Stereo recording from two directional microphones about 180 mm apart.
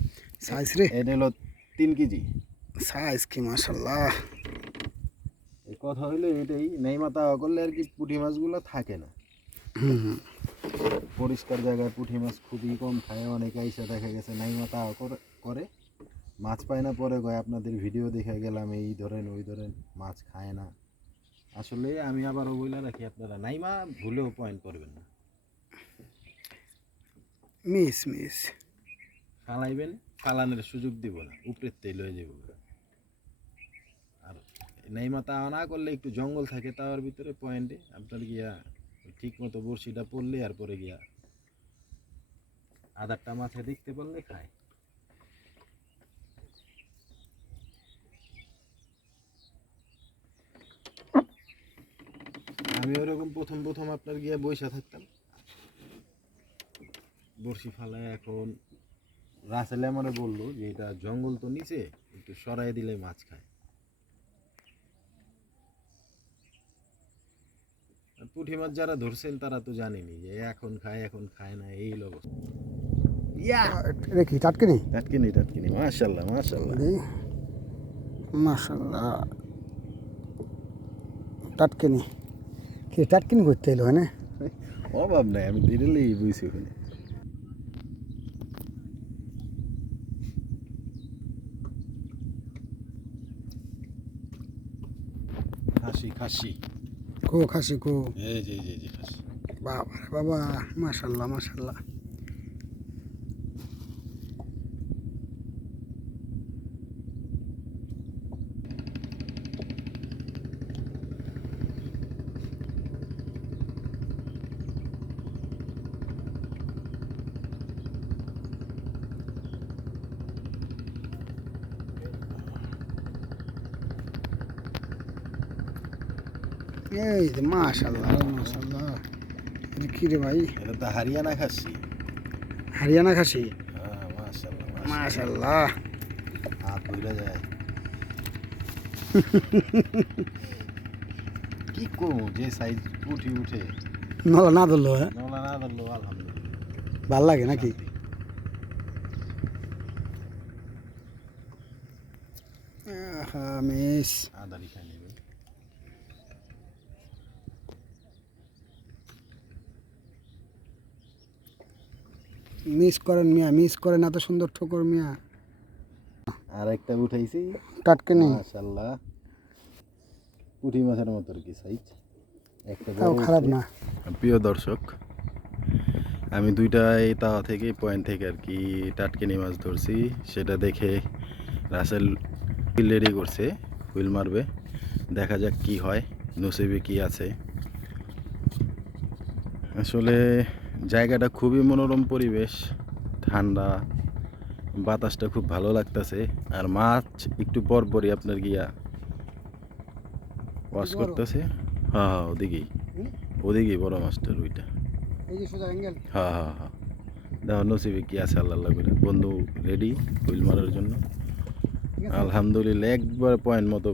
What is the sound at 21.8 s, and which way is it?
Speech, 90° right.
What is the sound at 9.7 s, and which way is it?
Speech, 25° right (ahead or behind).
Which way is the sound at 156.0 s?
40° right (ahead or behind).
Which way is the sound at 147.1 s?
10° right (ahead or behind).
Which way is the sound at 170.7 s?
25° right (ahead or behind).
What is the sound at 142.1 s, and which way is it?
Speech, 60° right (ahead or behind).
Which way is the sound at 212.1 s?
Centre (ahead or behind).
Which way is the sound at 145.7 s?
40° right (ahead or behind).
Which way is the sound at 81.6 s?
20° right (ahead or behind).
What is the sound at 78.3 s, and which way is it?
Speech, 20° right (ahead or behind).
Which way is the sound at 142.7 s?
60° right (ahead or behind).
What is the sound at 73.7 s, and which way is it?
Speech, 15° right (ahead or behind).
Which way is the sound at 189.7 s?
Centre (ahead or behind).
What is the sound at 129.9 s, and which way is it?
Speech, 10° right (ahead or behind).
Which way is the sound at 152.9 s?
10° right (ahead or behind).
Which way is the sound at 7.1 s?
35° right (ahead or behind).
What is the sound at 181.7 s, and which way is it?
Speech, centre (ahead or behind).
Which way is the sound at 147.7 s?
20° right (ahead or behind).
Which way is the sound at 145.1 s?
60° right (ahead or behind).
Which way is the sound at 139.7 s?
35° right (ahead or behind).